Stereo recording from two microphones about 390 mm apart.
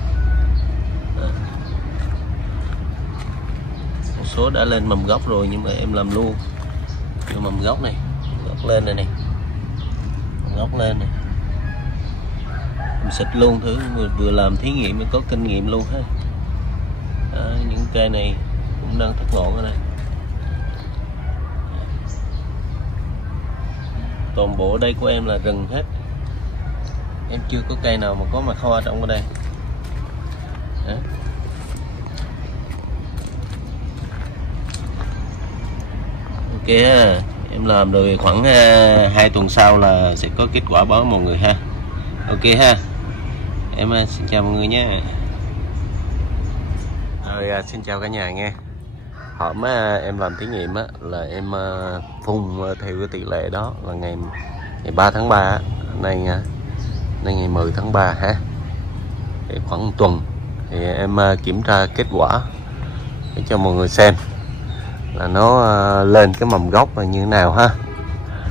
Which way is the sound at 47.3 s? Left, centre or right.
Centre.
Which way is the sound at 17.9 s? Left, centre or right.
Centre.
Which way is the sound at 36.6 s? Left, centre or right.
Centre.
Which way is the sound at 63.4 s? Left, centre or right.
Centre.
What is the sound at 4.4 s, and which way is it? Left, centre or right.
Speech, centre.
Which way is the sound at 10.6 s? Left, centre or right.
Centre.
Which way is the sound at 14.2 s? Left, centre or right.
Centre.